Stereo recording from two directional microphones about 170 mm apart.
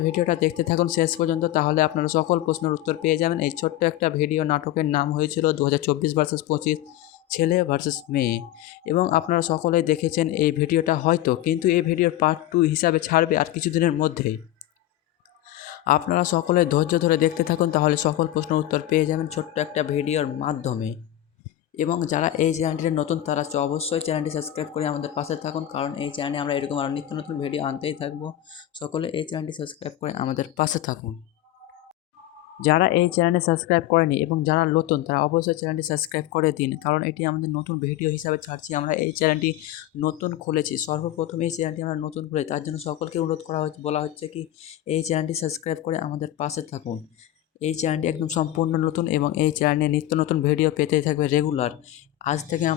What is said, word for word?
ভিডিওটা দেখতে থাকুন শেষ পর্যন্ত, তাহলে আপনারা সকল প্রশ্নের উত্তর পেয়ে যাবেন। এই ছোট্ট একটা ভিডিও নাটকের নাম হয়েছিল দু হাজার চব্বিশ ভার্সেস পঁচিশ ছেলে ভার্সেস মেয়ে, এবং আপনারা সকলেই দেখেছেন এই ভিডিওটা হয়তো, কিন্তু এই ভিডিওর পার্ট টু হিসাবে ছাড়বে আর কিছুদিনের মধ্যেই। আপনারা সকলে ধৈর্য ধরে দেখতে থাকুন, তাহলে সকল প্রশ্নের উত্তর পেয়ে যাবেন ছোট্ট একটা ভিডিওর মাধ্যমে। এবং যারা এই চ্যানেলটির নতুন তারা অবশ্যই চ্যানেলটি সাবস্ক্রাইব করে আমাদের পাশে থাকুন, কারণ এই চ্যানেলে আমরা এরকম আরও নিত্য নতুন ভিডিও আনতেই থাকবো। সকলে এই চ্যানেলটি সাবস্ক্রাইব করে আমাদের পাশে থাকুন। যারা এই চ্যানেলে সাবস্ক্রাইব করেনি এবং যারা নতুন তারা অবশ্যই চ্যানেলটি সাবস্ক্রাইব করে দিন, কারণ এটি আমাদের নতুন ভিডিও হিসাবে ছাড়ছি। আমরা এই চ্যানেলটি নতুন খুলেছি, সর্বপ্রথম এই চ্যানেলটি আমরা নতুন খুলে, তার জন্য সকলকে অনুরোধ করা হচ্ছে বলা হচ্ছে কি এই চ্যানেলটি সাবস্ক্রাইব করে আমাদের পাশে থাকুন। এই চ্যানেলটি একদম সম্পূর্ণ নতুন এবং এই চ্যানেলে নিত্য নতুন ভিডিও পেতেই থাকবে রেগুলার। আজ থেকে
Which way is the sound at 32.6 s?
65° left (ahead or behind).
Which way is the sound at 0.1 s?
50° left (ahead or behind).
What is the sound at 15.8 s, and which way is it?
Speech, 55° left (ahead or behind).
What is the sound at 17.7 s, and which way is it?
Speech, 55° left (ahead or behind).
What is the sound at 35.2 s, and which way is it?
Speech, 55° left (ahead or behind).